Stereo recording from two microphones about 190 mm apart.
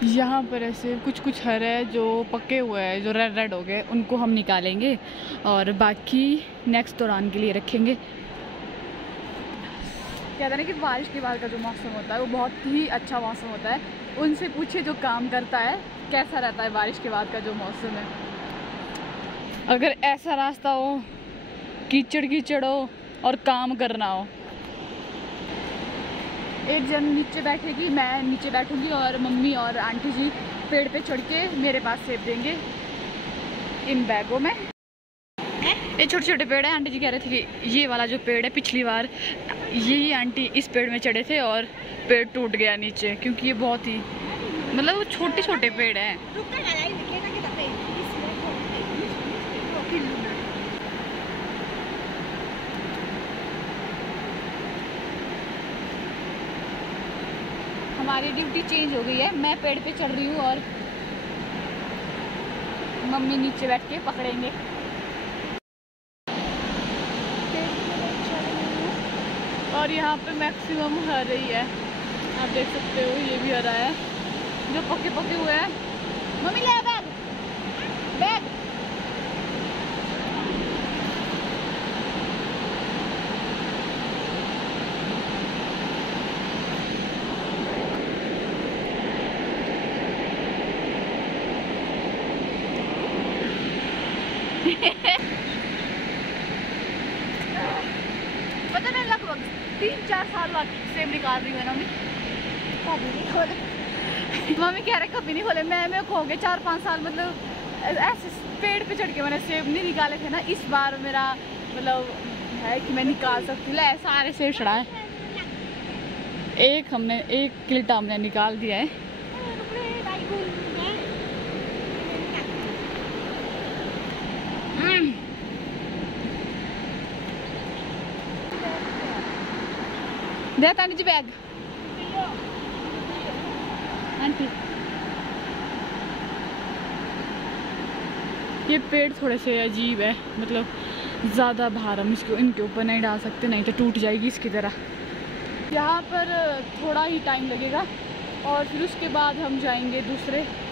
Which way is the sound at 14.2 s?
15° left (ahead or behind).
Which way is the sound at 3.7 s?
10° right (ahead or behind).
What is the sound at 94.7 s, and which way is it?
Speech, 5° right (ahead or behind).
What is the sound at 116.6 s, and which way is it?
Speech, 20° right (ahead or behind).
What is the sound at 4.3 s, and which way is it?
Speech, 25° right (ahead or behind).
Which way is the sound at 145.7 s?
15° left (ahead or behind).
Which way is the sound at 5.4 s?
45° right (ahead or behind).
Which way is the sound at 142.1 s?
25° right (ahead or behind).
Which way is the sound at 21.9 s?
Centre (ahead or behind).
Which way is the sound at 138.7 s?
25° right (ahead or behind).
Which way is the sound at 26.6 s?
15° left (ahead or behind).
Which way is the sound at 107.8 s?
15° left (ahead or behind).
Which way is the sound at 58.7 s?
15° left (ahead or behind).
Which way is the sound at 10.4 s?
15° left (ahead or behind).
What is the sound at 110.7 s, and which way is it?
Speech, 10° left (ahead or behind).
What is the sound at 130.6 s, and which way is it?
Speech, 20° left (ahead or behind).